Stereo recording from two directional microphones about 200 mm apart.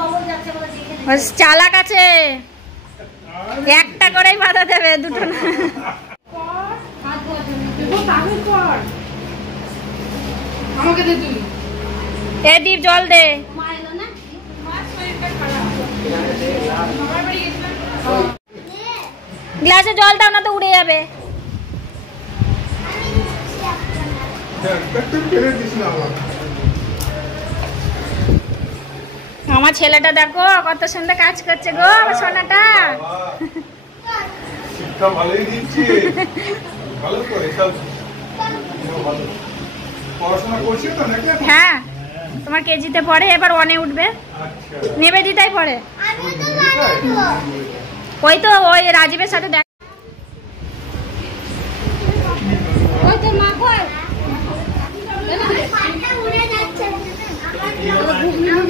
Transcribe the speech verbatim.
চালাক আছে, একটা করেই বাধা দেবে, দুটো না। এ দীপ জল দে। গ্লাসে জল দাও না তো উড়ে যাবে। আমার ছেলেটা দেখো কত সুন্দর কাজ করছে গো, আমার সোনাটা। ভালোই দিচ্ছে, ভালো করে সব ভালো পড়াশোনা করছে তো নাকি? হ্যাঁ, তোমার কেজিতে পড়ে, এবার ওয়ানে উঠবে। আচ্ছা, নিবেদিতাই পড়ে। ওই তো ওই রাজীবের সাথে দেখ। ওই তো মা কই?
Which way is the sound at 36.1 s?
15° left (ahead or behind).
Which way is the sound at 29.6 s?
25° left (ahead or behind).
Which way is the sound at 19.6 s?
15° left (ahead or behind).